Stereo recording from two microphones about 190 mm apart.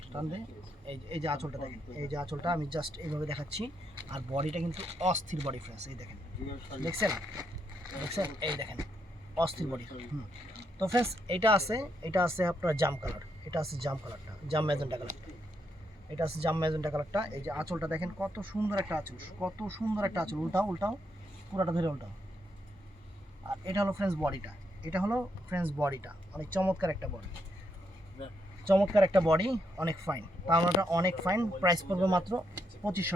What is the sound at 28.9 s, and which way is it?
Speech, 20° right (ahead or behind).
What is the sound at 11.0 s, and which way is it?
Speech, 30° right (ahead or behind).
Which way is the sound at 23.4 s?
15° right (ahead or behind).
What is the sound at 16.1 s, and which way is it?
Speech, 30° right (ahead or behind).